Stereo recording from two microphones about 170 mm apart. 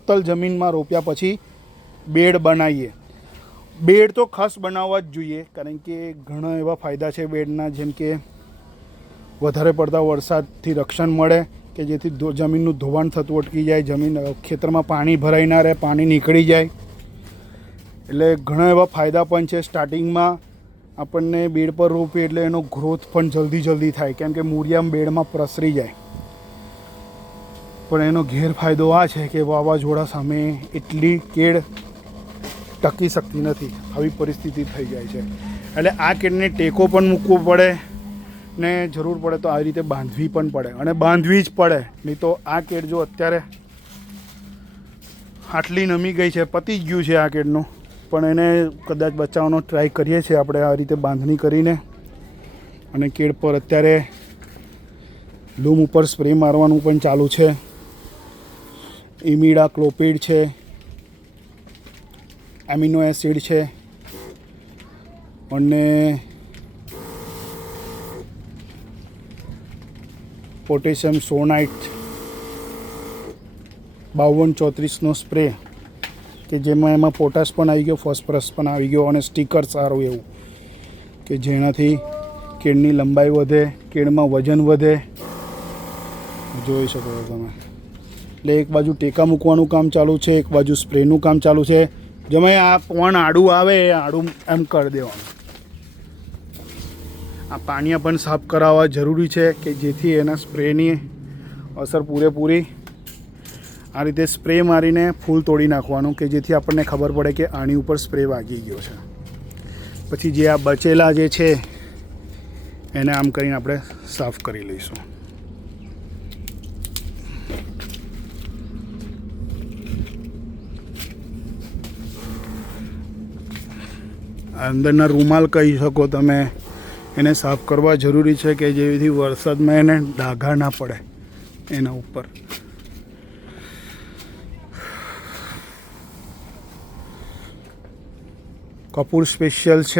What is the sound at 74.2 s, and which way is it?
Speech, 35° right (ahead or behind).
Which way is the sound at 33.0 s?
15° right (ahead or behind).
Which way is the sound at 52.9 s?
35° right (ahead or behind).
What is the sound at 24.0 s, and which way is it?
A man's voice, 25° right (ahead or behind).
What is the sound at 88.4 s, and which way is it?
Speech, 30° right (ahead or behind).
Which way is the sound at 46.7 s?
5° right (ahead or behind).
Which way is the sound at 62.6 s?
35° right (ahead or behind).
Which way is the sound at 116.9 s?
30° right (ahead or behind).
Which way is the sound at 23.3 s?
30° right (ahead or behind).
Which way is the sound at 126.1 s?
10° right (ahead or behind).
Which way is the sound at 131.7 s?
5° right (ahead or behind).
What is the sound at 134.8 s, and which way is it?
Gasp, 10° right (ahead or behind).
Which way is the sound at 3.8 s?
25° right (ahead or behind).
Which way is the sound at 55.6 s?
35° right (ahead or behind).